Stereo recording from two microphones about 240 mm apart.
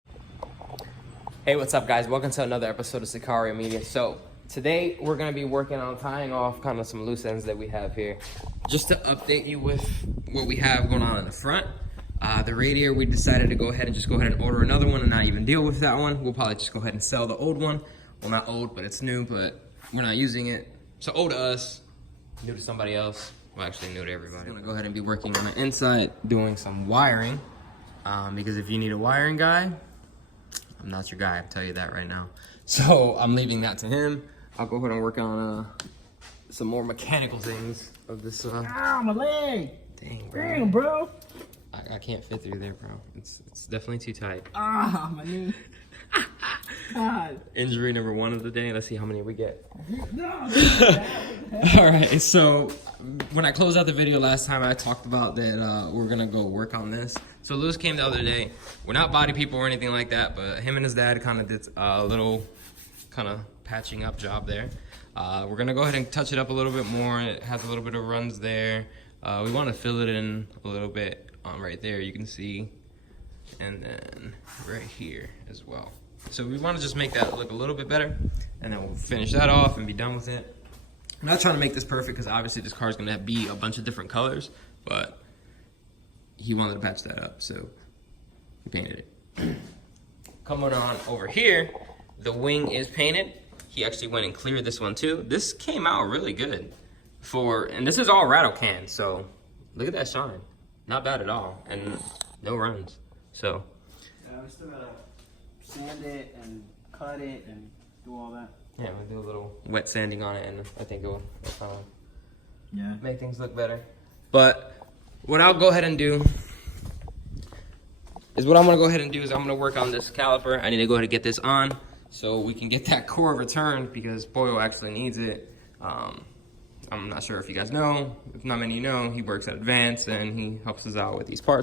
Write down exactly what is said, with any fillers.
Hey, what's up guys? Welcome to another episode of Sicario Media. So today we're going to be working on tying off kind of some loose ends that we have here. Just to update you with what we have going on in the front. Uh, the radiator, we decided to go ahead and just go ahead and order another one and not even deal with that one. We'll probably just go ahead and sell the old one. Well, not old, but it's new, but we're not using it. So old to us, new to somebody else. Well, actually new to everybody. I'm going to go ahead and be working on the inside, doing some wiring. Um, because if you need a wiring guy, I'm not your guy, I'll tell you that right now. So I'm leaving that to him. I'll go ahead and work on uh, some more mechanical things of this. Uh... Ow, my leg! Dang, bro. Dang, bro. I, I can't fit through there, bro. It's it's definitely too tight. Ah, my knee. God. Injury number one of the day. Let's see how many we get. No, all right, so when I closed out the video last time, I talked about that uh, we're gonna go work on this. So Lewis came the other day. We're not body people or anything like that, but him and his dad kind of did a little kind of patching up job there. Uh, we're gonna go ahead and touch it up a little bit more. It has a little bit of runs there. Uh, we want to fill it in a little bit um, right there, you can see, and then right here as well. So we want to just make that look a little bit better, and then we'll finish that off and be done with it. I'm not trying to make this perfect because obviously this car is going to be a bunch of different colors, but he wanted to patch that up, so we painted it. Coming on over here, the wing is painted. He actually went and cleared this one too. This came out really good for, and this is all rattle can, so look at that shine. Not bad at all, and no runs. So yeah, we still gotta sand it and cut it and do all that. Yeah, we'll do a little wet sanding on it, and I think it'll uh, yeah make things look better. But what I'll go ahead and do is what I'm gonna go ahead and do is I'm gonna work on this caliper. I need to go ahead and get this on so we can get that core returned because Boyle actually needs it. Um, I'm not sure if you guys know, if not many know, he works at Advance and he helps us out with these parts.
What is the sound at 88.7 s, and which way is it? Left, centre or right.
Speech, centre.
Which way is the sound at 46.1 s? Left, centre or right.
Centre.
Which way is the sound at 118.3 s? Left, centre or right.
Left.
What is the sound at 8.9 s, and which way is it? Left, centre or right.
Speech, right.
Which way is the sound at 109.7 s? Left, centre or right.
Centre.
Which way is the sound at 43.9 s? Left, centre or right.
Centre.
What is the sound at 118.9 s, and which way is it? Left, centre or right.
A man's voice, centre.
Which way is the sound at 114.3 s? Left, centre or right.
Centre.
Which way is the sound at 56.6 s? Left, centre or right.
Centre.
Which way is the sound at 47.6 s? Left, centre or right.
Centre.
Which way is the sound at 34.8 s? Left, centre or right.
Centre.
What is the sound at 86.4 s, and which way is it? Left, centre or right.
Speech, centre.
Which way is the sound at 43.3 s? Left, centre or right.
Centre.